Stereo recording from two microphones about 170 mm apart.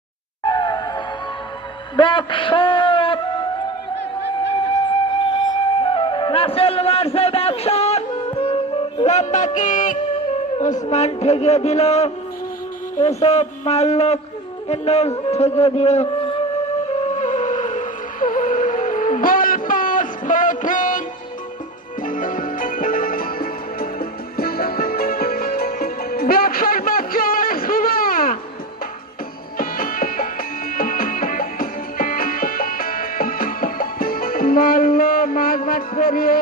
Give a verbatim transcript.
ব্যবসা রাসেল মারছে ব্যবসা লম্বা কিক ওসমান ঠেকিয়ে দিল এসব মারল ঠেকিয়ে দিল গোল পাস ফ্লোটিং ব্যবসার বাচ্চা সুবা মারল মাঝ মাঠ পেরিয়ে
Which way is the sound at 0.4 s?
25° left (ahead or behind).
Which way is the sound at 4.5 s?
25° left (ahead or behind).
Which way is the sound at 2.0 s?
30° left (ahead or behind).